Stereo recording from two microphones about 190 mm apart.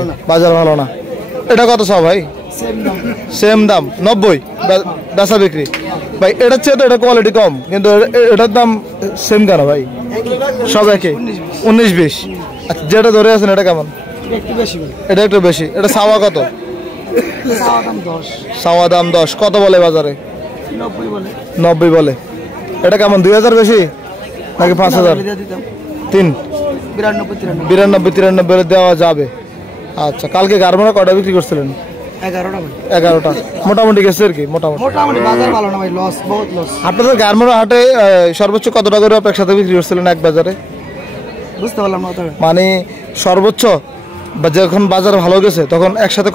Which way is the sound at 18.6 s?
5° left (ahead or behind).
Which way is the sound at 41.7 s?
5° left (ahead or behind).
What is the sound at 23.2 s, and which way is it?
A man's voice, 15° left (ahead or behind).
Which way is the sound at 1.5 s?
5° left (ahead or behind).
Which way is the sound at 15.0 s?
5° left (ahead or behind).